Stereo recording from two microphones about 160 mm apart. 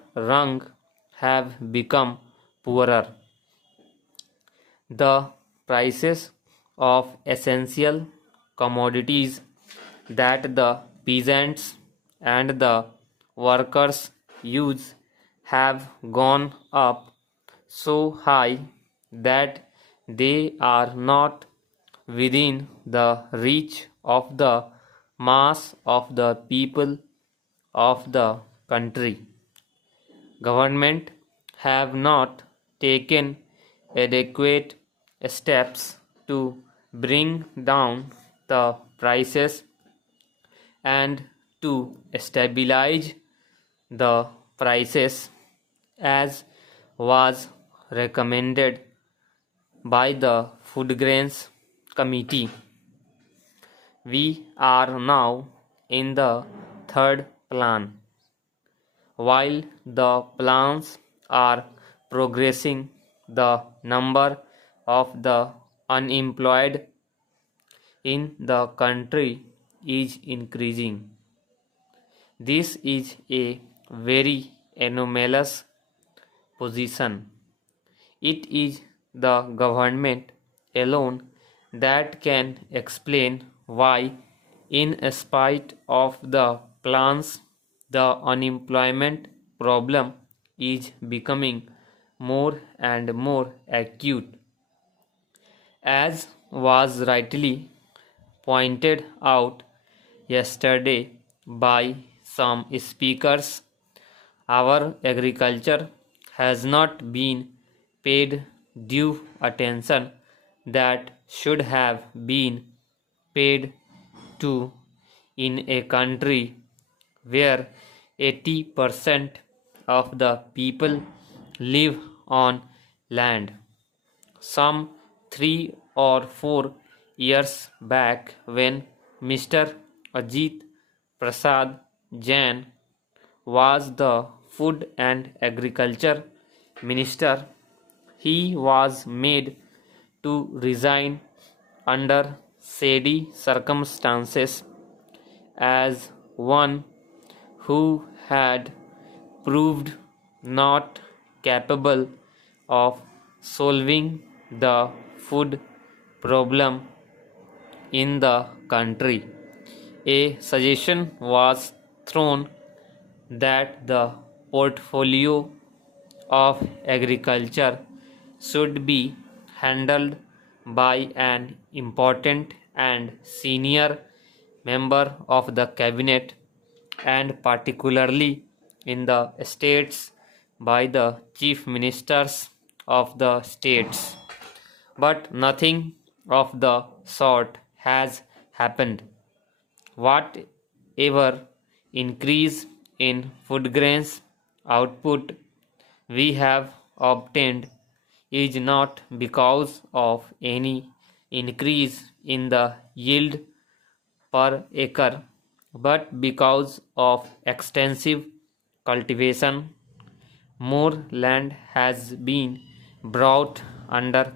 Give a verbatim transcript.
rung have become poorer. The prices of essential commodities that the peasants and the workers use have gone up so high that they are not within the reach of the mass of the people of the country. Government have not taken adequate steps to bring down the prices and to stabilize the prices as was recommended by the Food Grains Committee. We are now in the third plan. While the plans are progressing, the number of the unemployed in the country is increasing. This is a very anomalous position. It is the government alone that can explain why, in spite of the plans, the unemployment problem is becoming more and more acute. As was rightly pointed out yesterday by some speakers, our agriculture has not been paid due attention that should have been paid to in a country where eighty percent of the people live on land. Some three or four years back, when Mister Ajit Prasad Jain was the Food and Agriculture Minister, he was made to resign under shady circumstances as one who had proved not capable of solving the food problem in the country. A suggestion was thrown that the portfolio of agriculture should be handled by an important and senior member of the cabinet, and particularly in the states by the chief ministers of the states. But nothing of the sort has happened. Whatever increase in food grains output we have obtained is not because of any increase in the yield per acre, but because of extensive cultivation. More land has been brought under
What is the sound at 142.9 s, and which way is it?
Speech, 35° left (ahead or behind).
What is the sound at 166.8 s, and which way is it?
Speech, 40° left (ahead or behind).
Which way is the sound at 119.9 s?
40° left (ahead or behind).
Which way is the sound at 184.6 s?
30° left (ahead or behind).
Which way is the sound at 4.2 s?
30° left (ahead or behind).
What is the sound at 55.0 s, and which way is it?
Speech, 20° left (ahead or behind).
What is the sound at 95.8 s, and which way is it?
Speech, 35° left (ahead or behind).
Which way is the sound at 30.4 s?
30° left (ahead or behind).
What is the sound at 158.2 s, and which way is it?
Speech, 30° left (ahead or behind).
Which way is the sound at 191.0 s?
45° left (ahead or behind).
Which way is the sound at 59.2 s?
30° left (ahead or behind).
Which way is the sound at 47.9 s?
25° left (ahead or behind).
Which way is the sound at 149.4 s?
35° left (ahead or behind).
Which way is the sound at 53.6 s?
20° left (ahead or behind).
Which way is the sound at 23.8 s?
25° left (ahead or behind).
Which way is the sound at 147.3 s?
30° left (ahead or behind).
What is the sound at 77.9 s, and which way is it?
Speech, 25° left (ahead or behind).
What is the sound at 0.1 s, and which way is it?
Speech, 30° left (ahead or behind).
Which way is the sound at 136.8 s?
15° left (ahead or behind).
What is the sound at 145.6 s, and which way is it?
Speech, 35° left (ahead or behind).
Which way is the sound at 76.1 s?
30° left (ahead or behind).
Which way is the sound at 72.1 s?
30° left (ahead or behind).